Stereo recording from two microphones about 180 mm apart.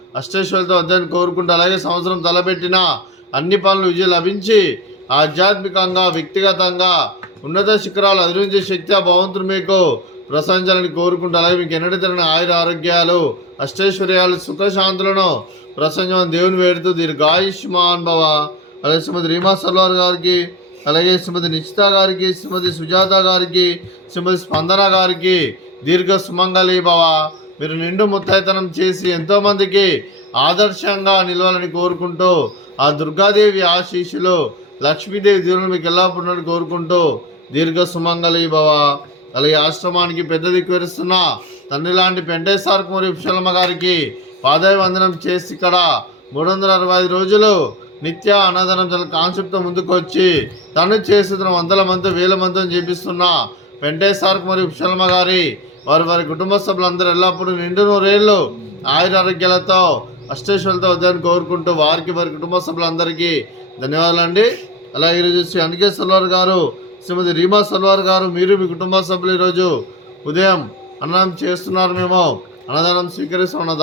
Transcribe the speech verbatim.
అష్టైశ్వర్యాలతో వద్దని కోరుకుంటూ అలాగే సంవత్సరం తలపెట్టిన అన్ని పనులు విజయం లభించి ఆధ్యాత్మికంగా వ్యక్తిగతంగా ఉన్నత శిఖరాలు అధిరోహించే శక్తి ఆ భగవంతుడు మీకు ప్రసంచాలని కోరుకుంటూ అలాగే మీకు ఎన్నడూ తిరిగిన ఆయుర ఆరోగ్యాలు అష్టైశ్వర్యాలు సుఖశాంతులను ప్రసంచమని దేవుని వేడుతూ దీర్ఘాయుష్మాన్ భవ. అలాగే శ్రీమతి రీమా సర్వార్ గారికి, అలాగే శ్రీమతి నిశ్చిత గారికి, శ్రీమతి సుజాత గారికి, శ్రీమతి స్పందన గారికి దీర్ఘ సుమంగళి భవ. మీరు నిండు ముత్తైతనం చేసి ఎంతోమందికి ఆదర్శంగా నిలవాలని కోరుకుంటూ ఆ దుర్గాదేవి ఆశీస్సులు లక్ష్మీదేవి దేవుని మీకు ఎల్లప్పుడూ కోరుకుంటూ దీర్ఘ సుమంగళి భవ. అలాగే ఆశ్రమానికి పెద్ద దిక్కు విరుస్తున్న తండ్రి లాంటి పెంటేశ్వర కుమారి పుష్పలమ్మ గారికి పాదాయ వందనం చేసి ఇక్కడ మూడు వందల అరవై ఐదు రోజులు నిత్య అన్నదానం చాలా కాన్సెప్ట్తో ముందుకు వచ్చి తను చేస్తున్న వందల మంది వేల మందిని చేపిస్తున్న పెంటేశ్వర కుమారి పుష్పలమ్మ గారి వారి వారి కుటుంబ సభ్యులందరూ ఎల్లప్పుడూ నిండు నూరేళ్ళు ఆయుర ఆరోగ్యాలతో అష్టైశ్వర్యాలతో వద్దని కోరుకుంటూ వారికి వారి కుటుంబ సభ్యులందరికీ ధన్యవాదాలండి. అలాగే ఈరోజు శ్రీ అనికే సల్వార్ గారు, శ్రీమతి రీమా సల్వార్ గారు, మీరు మీ కుటుంబ సభ్యులు ఈరోజు ఉదయం అన్నదానం చేస్తున్నారు. మేము అన్నదానం స్వీకరిస్తున్న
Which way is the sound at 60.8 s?
35° left (ahead or behind).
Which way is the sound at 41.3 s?
90° left.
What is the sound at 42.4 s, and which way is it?
A man's voice, 35° left (ahead or behind).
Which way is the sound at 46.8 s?
35° left (ahead or behind).